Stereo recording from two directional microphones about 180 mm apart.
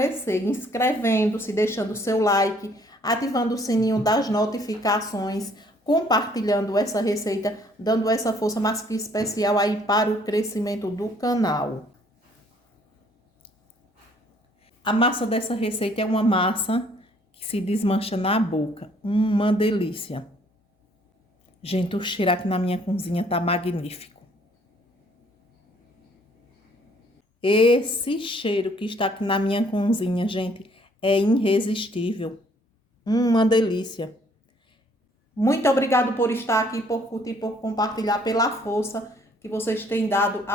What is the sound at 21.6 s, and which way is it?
Speech, 30° left (ahead or behind).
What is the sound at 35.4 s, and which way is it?
A woman's voice, 15° left (ahead or behind).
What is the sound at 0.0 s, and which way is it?
Speech, 15° left (ahead or behind).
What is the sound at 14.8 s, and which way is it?
Speech, 30° left (ahead or behind).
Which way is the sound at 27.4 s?
30° left (ahead or behind).